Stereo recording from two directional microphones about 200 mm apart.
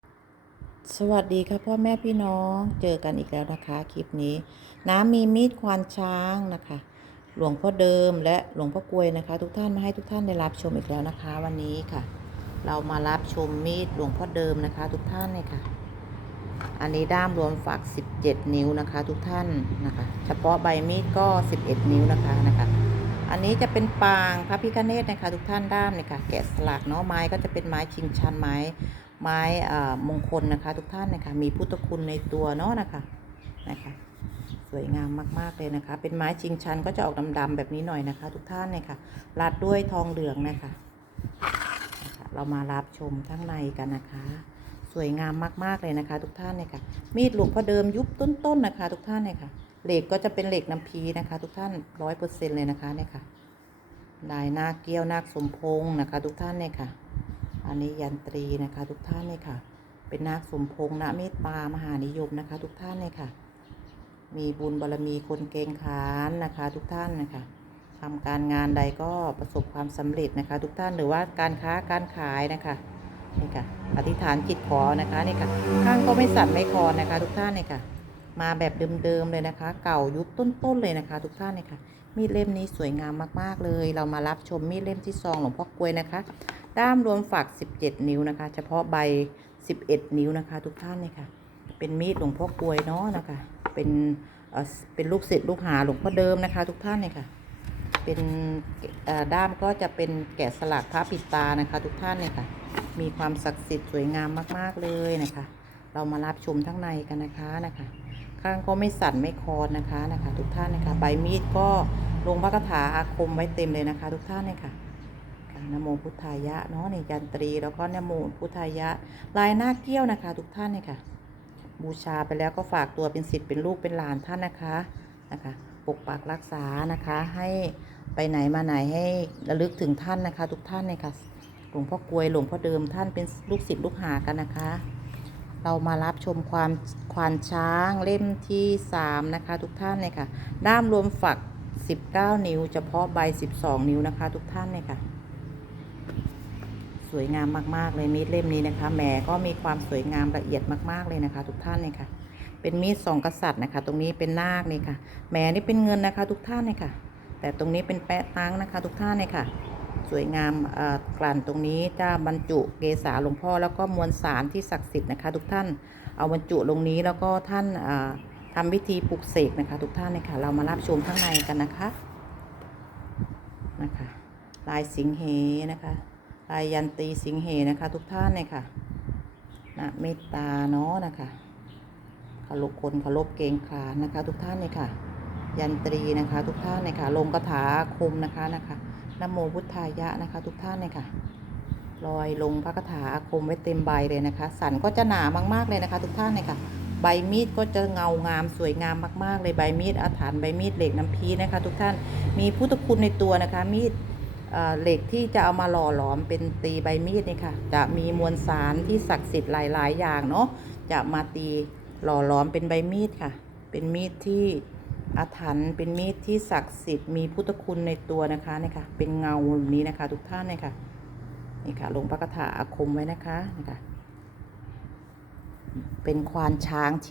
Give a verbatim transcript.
สวัสดีค่ะพ่อแม่พี่น้องเจอกันอีกแล้วนะคะคลิปนี้น้ำมีมีดควานช้างนะคะหลวงพ่อเดิมและหลวงพ่อกลวยนะคะทุกท่านมาให้ทุกท่านได้รับชมอีกแล้วนะคะวันนี้ค่ะเรามารับชมมีดหลวงพ่อเดิมนะคะทุกท่านเลยค่ะอันนี้ด้ามรวมฝักสิบเจ็ดนิ้วนะคะทุกท่านนะคะเฉพาะใบมีดก็สิบเอ็ดนิ้วนะคะนะคะอันนี้จะเป็นปางพระพิฆเนศนะคะทุกท่านด้ามเนี่ยค่ะแกะสลักเนาะไม้ก็จะเป็นไม้ชิงชันไม้ไม้มงคลนะคะทุกท่านนะคะมีพุทธคุณในตัวเนาะนะคะนะคะสวยงามมากๆเลยนะคะเป็นไม้ชิงชันก็จะออกดำๆแบบนี้หน่อยนะคะทุกท่านเนี่ยค่ะรัดด้วยทองเหลืองนะคะเรามารับชมข้างในกันนะคะสวยงามมากๆเลยนะคะทุกท่านเนี่ยค่ะมีดหลวงพ่อเดิมยุคต้นๆนะคะทุกท่านเนี่ยค่ะเหล็กก็จะเป็นเหล็กน้ำพีนะคะทุกท่านร้อยเปอร์เซ็นต์เลยนะคะเนี่ยค่ะลายนาคเกี้ยวนาคสมพงษ์นะคะทุกท่านเนี่ยค่ะอันนี้ยันตรีนะคะทุกท่านเนี่ยค่ะเป็นนาคสมพงษ์นะเมตตามหานิยมนะคะทุกท่านเนี่ยค่ะมีบุญบารมีคนเกณฑ์ขานนะคะทุกท่านนะคะทำการงานใดก็ประสบความสำเร็จนะคะทุกท่านหรือว่าการค้าการขายนะคะนี่ค่ะอธิษฐานจิตขอนะคะนี่ค่ะข้างก็ไม่สั่นไม่คลอนนะคะทุกท่านเนี่ยค่ะมาแบบเดิมๆเลยนะคะเก่ายุคต้นๆเลยนะคะทุกท่านเนี่ยค่ะมีดเล่มนี้สวยงามมากๆเลยเรามารับชมมีดเล่มที่สองหลวงพ่อกลวยนะคะด้ามรวมฝักสิบเจ็ดนิ้วนะคะเฉพาะใบสิบเอ็ดนิ้วนะคะทุกท่านเนี่ยค่ะเป็นมีดหลวงพ่อกลวยเนาะนะคะเป็นเอ่อเป็นลูกศิษย์ลูกหาหลวงพ่อเดิมนะคะทุกท่านเนี่ยค่ะเป็นด้ามก็จะเป็นแกะสลักพระปิดตานะคะทุกท่านเนี่ยค่ะมีความศักดิ์สิทธิ์สวยงามมากๆเลยนะคะเรามารับชมทั้งในกันนะคะนะคะข้างก็ไม่สั่นไม่คลอนนะคะนะคะทุกท่านนะคะใบมีดก็ลงพระคาถาอาคมไว้เต็มเลยนะคะทุกท่านเนี่ยค่ะนะโมพุทธายะเนาะในยันตรีแล้วก็นะโมพุทธายะลายนาคเกี้ยวนะคะทุกท่านเนี่ยค่ะบูชาไปแล้วก็ฝากตัวเป็นศิษย์เป็นลูกเป็นหลานท่านนะคะนะคะปกปักรักษานะคะให้ไปไหนมาไหนให้ระลึกถึงท่านนะคะทุกท่านเนี่ยค่ะหลวงพ่อกลวยหลวงพ่อเดิมท่านเป็นลูกศิษย์ลูกหากันนะคะเรามารับชมความควานช้างเล่มที่สามนะคะทุกท่านเนี่ยค่ะด้ามรวมฝักสิบเก้านิ้วเฉพาะใบสิบสองนิ้วนะคะทุกท่านเนี่ยค่ะสวยงามมากๆเลยมีดเล่มนี้นะคะแหมก็มีความสวยงามละเอียดมากๆเลยนะคะทุกท่านเนี่ยค่ะเป็นมีดสองกษัตริย์นะคะตรงนี้เป็นนาคนี่ค่ะแหมนี่เป็นเงินนะคะทุกท่านเนี่ยค่ะแต่ตรงนี้เป็นแปะตั้งนะคะทุกท่านเนี่ยค่ะสวยงามกลั่นตรงนี้จะบรรจุเกศาหลวงพ่อแล้วก็มวลสารที่ศักดิ์สิทธิ์นะคะทุกท่านเอาบรรจุลงนี้แล้วก็ท่านทำพิธีปลุกเสกนะคะทุกท่านเนี่ยค่ะเรามารับชมข้างในกันนะคะนะคะลายสิงเหนะคะลายยันตีสิงเหนะคะทุกท่านเนี่ยค่ะนะเมตตาเนาะนะคะเคารพคนเคารพเกรงขานนะคะทุกท่านเนี่ยค่ะยันตรีนะคะทุกท่านเนี่ยค่ะลงคาถาอาคมนะคะนะคะนะโมพุทธายะนะคะทุกท่านเนี่ยค่ะลอยลงพระคาถาอาคมไว้เต็มใบเลยนะคะสันก็จะหนามากๆเลยนะคะทุกท่านเนี่ยค่ะใบมีดก็จะเงางามสวยงามมากๆเลยใบมีดอาถรรพ์ใบมีดเหล็กน้ำพีนะคะทุกท่านมีพุทธคุณในตัวนะคะมีดเหล็กที่จะเอามาหล่อหลอมเป็นตีใบมีดนี่ค่ะจะมีมวลสารที่ศักดิ์สิทธิ์หลายๆอย่างเนาะจะมาตีหล่อหลอมเป็นใบมีดค่ะเป็นมีดที่อาถรรพ์เป็นมีดที่ศักดิ์สิทธิ์มีพุทธคุณในตัวนะคะนี่ค่ะเป็นเงาแบบนี้นะคะทุกท่านนี่ค่ะนี่ค่ะลงพระคาถาอาคมไว้นะคะนี่ค่ะเป็นควานช้าง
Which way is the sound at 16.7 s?
5° right (ahead or behind).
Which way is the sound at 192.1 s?
10° right (ahead or behind).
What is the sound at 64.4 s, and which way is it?
A woman's voice, 15° right (ahead or behind).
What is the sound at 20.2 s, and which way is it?
Speech, 10° right (ahead or behind).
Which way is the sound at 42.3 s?
10° right (ahead or behind).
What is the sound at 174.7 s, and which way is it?
Speech, 15° right (ahead or behind).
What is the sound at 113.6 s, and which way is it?
A woman's voice, 10° right (ahead or behind).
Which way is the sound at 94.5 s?
10° right (ahead or behind).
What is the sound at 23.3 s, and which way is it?
A woman's voice, 10° right (ahead or behind).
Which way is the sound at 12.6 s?
15° right (ahead or behind).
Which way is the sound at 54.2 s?
15° right (ahead or behind).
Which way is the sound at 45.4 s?
5° right (ahead or behind).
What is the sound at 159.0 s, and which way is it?
Speech, 10° right (ahead or behind).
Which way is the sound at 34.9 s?
10° right (ahead or behind).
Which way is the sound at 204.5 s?
10° right (ahead or behind).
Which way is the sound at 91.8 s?
10° right (ahead or behind).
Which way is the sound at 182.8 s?
10° right (ahead or behind).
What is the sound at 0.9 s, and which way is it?
Speech, 35° right (ahead or behind).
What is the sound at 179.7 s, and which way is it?
Speech, 10° right (ahead or behind).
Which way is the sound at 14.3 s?
10° right (ahead or behind).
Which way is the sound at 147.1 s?
10° right (ahead or behind).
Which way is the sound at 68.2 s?
15° right (ahead or behind).